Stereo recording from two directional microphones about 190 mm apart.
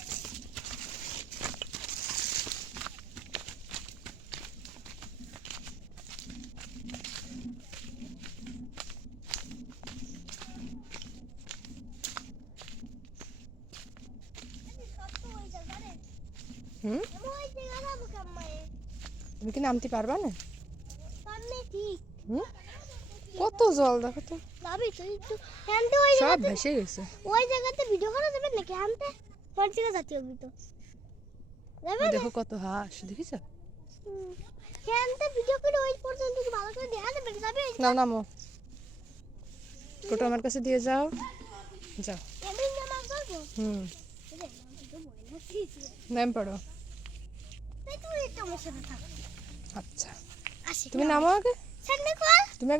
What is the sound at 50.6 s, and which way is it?
Speech, centre (ahead or behind).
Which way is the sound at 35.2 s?
25° left (ahead or behind).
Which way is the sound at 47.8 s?
5° left (ahead or behind).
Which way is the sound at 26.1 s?
Centre (ahead or behind).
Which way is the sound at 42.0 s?
Centre (ahead or behind).